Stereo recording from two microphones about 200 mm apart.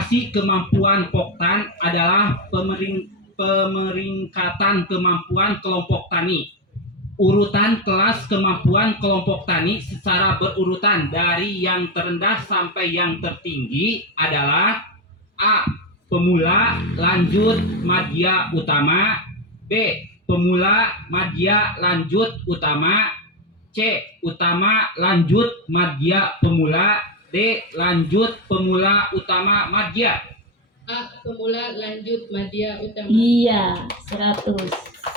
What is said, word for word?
kemampuan Poktan adalah pemering, pemeringkatan kemampuan kelompok tani. Urutan kelas kemampuan kelompok tani secara berurutan dari yang terendah sampai yang tertinggi adalah A. Pemula, lanjut, madya, utama. B. Pemula, madya, lanjut, utama. C. Utama, lanjut, madya, pemula. D. Lanjut, pemula, utama, madya. A. Pemula, lanjut, madya, utama. Iya, seratus.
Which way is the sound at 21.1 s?
55° left (ahead or behind).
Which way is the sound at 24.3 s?
55° left (ahead or behind).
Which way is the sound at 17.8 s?
55° left (ahead or behind).